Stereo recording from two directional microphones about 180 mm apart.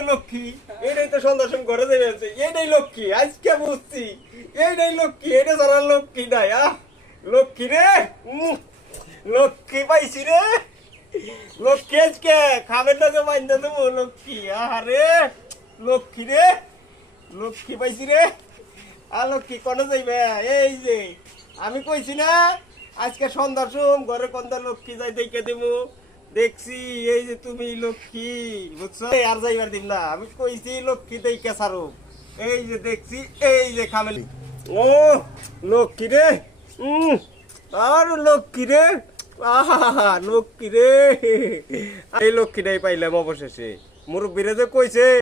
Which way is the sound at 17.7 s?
25° left (ahead or behind).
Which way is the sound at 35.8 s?
25° left (ahead or behind).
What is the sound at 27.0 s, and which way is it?
Speech, 15° left (ahead or behind).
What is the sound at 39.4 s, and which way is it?
Speech, 30° left (ahead or behind).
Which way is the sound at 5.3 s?
20° left (ahead or behind).